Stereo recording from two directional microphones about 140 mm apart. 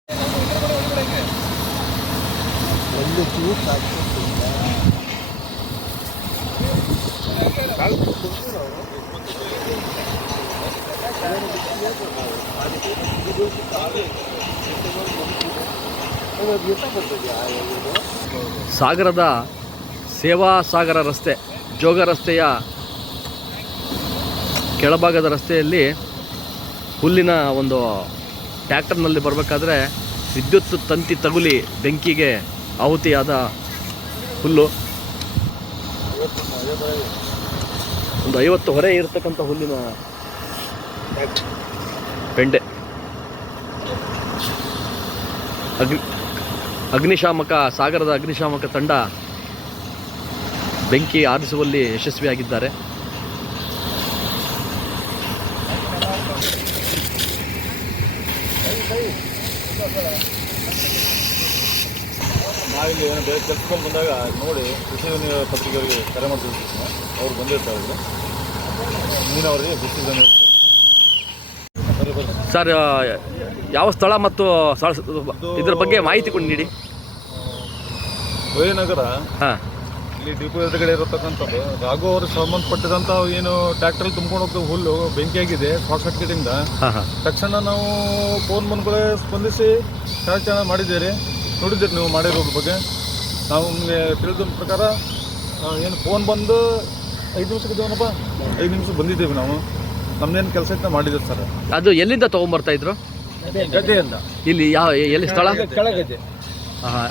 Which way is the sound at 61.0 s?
65° right (ahead or behind).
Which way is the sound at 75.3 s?
Centre (ahead or behind).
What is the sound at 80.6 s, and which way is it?
Speech, 5° right (ahead or behind).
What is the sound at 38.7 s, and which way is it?
Speech, 10° left (ahead or behind).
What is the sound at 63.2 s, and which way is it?
Speech, 45° left (ahead or behind).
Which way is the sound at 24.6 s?
Centre (ahead or behind).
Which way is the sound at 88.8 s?
15° right (ahead or behind).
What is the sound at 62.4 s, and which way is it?
Vehicle, 45° left (ahead or behind).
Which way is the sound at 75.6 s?
10° right (ahead or behind).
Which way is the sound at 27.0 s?
5° right (ahead or behind).